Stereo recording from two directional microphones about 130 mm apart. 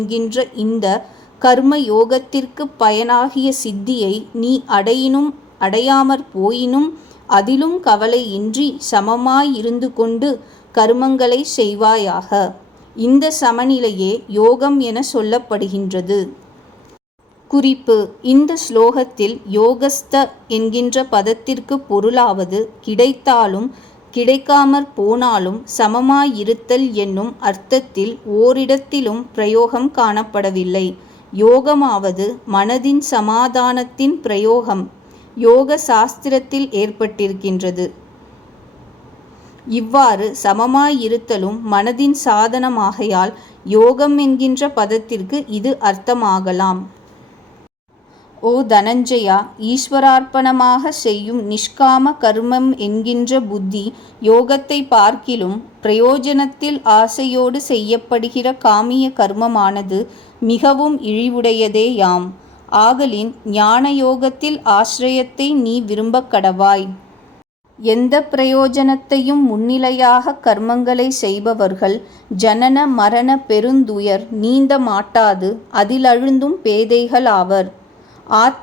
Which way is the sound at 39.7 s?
30° left (ahead or behind).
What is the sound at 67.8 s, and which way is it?
A woman's voice, 25° left (ahead or behind).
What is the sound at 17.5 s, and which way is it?
A woman's voice, 35° left (ahead or behind).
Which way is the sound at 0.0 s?
30° left (ahead or behind).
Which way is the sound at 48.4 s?
30° left (ahead or behind).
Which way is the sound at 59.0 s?
40° left (ahead or behind).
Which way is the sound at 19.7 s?
35° left (ahead or behind).